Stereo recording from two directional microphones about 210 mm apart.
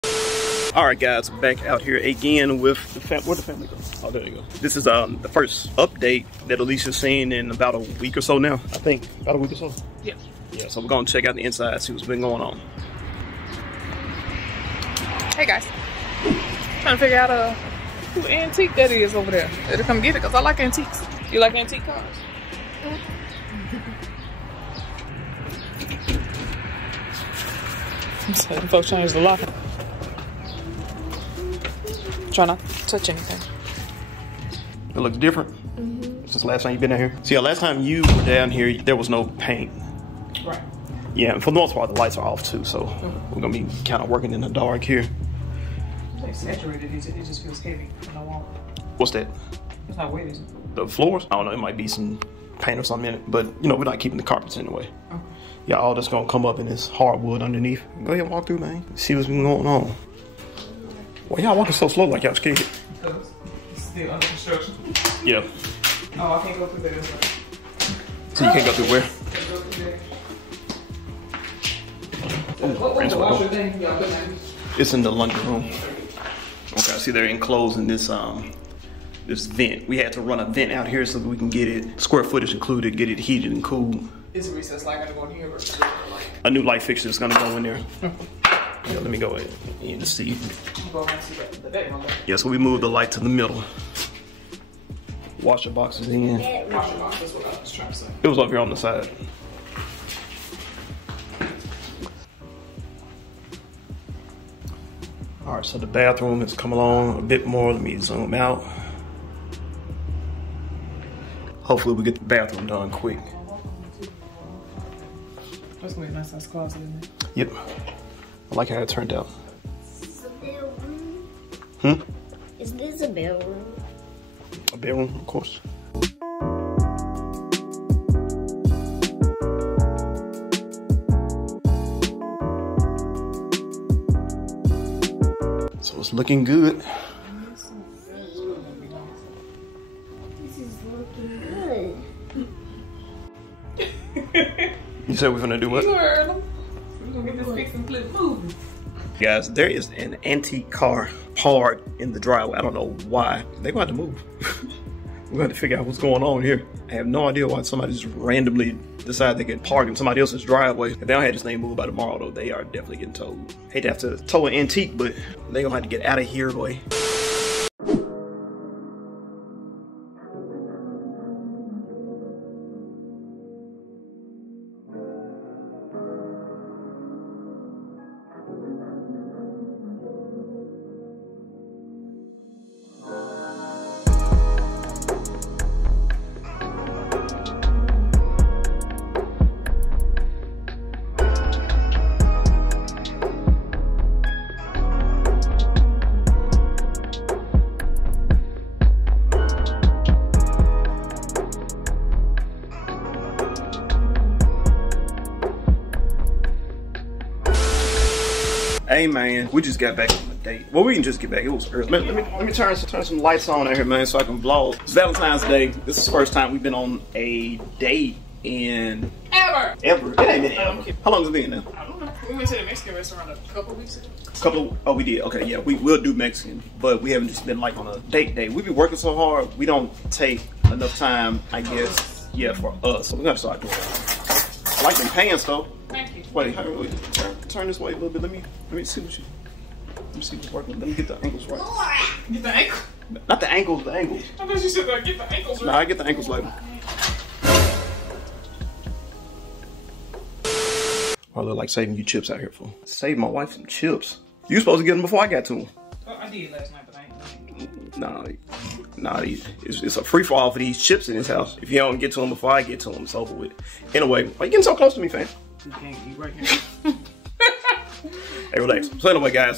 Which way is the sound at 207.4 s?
Centre (ahead or behind).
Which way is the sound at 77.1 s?
5° left (ahead or behind).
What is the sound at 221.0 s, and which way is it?
Speech, 15° left (ahead or behind).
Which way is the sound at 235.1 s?
10° left (ahead or behind).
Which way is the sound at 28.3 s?
35° right (ahead or behind).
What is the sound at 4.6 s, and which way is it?
Speech, 10° right (ahead or behind).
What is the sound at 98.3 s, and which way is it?
Speech, 5° right (ahead or behind).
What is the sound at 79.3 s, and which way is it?
A man's voice, centre (ahead or behind).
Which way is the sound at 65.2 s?
10° right (ahead or behind).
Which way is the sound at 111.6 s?
20° right (ahead or behind).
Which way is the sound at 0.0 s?
Centre (ahead or behind).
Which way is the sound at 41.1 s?
10° right (ahead or behind).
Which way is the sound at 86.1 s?
10° right (ahead or behind).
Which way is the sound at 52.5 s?
15° right (ahead or behind).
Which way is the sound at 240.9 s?
15° left (ahead or behind).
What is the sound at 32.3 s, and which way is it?
Speech, 25° right (ahead or behind).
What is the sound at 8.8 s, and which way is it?
Speech, 25° left (ahead or behind).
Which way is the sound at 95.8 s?
20° left (ahead or behind).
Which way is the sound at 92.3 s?
15° right (ahead or behind).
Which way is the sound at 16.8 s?
5° left (ahead or behind).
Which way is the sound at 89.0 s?
15° right (ahead or behind).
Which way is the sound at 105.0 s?
5° right (ahead or behind).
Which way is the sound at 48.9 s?
5° right (ahead or behind).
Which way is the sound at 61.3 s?
10° right (ahead or behind).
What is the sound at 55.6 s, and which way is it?
Speech, 25° right (ahead or behind).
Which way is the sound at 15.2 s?
5° right (ahead or behind).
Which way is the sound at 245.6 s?
10° left (ahead or behind).